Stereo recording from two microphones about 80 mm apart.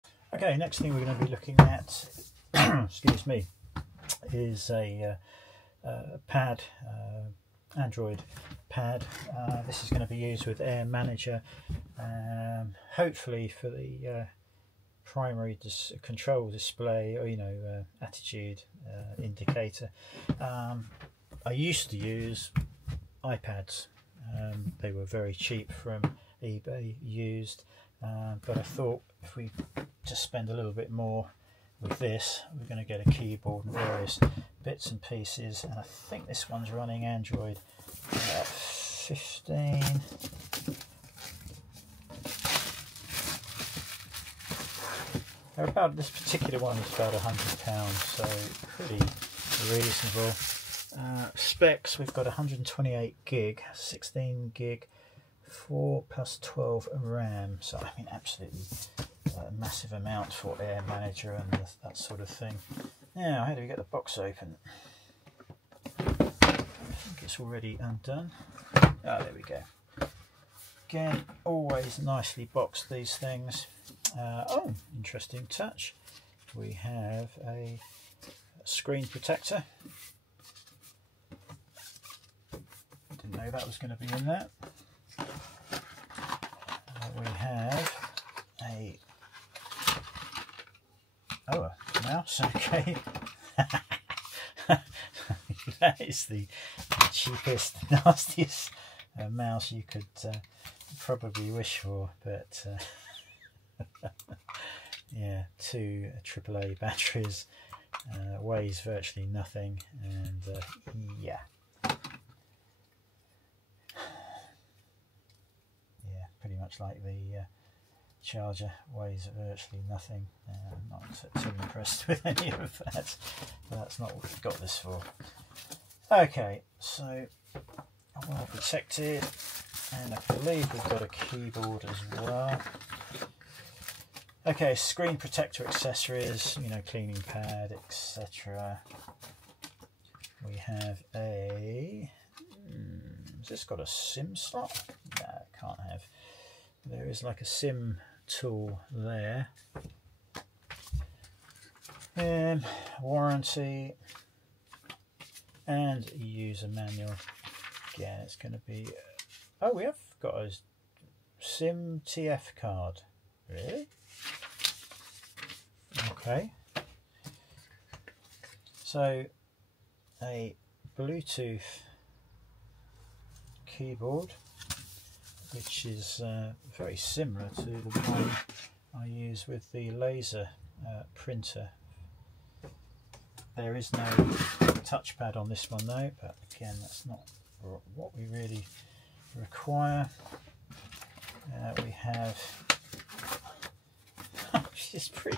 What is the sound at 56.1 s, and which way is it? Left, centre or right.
Speech, centre.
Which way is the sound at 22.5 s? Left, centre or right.
Centre.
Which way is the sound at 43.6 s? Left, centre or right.
Centre.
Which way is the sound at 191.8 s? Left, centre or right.
Centre.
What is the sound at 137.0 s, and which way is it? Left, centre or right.
Speech, centre.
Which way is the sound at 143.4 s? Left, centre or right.
Centre.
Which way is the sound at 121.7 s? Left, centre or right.
Centre.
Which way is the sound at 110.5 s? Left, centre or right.
Centre.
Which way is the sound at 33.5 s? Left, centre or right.
Centre.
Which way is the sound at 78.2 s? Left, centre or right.
Centre.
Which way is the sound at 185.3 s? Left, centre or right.
Centre.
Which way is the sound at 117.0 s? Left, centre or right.
Centre.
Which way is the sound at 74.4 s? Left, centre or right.
Centre.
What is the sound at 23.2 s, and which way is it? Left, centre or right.
Speech, right.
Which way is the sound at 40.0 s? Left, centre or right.
Left.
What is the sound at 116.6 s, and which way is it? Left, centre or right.
Speech, centre.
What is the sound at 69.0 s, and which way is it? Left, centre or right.
Speech, centre.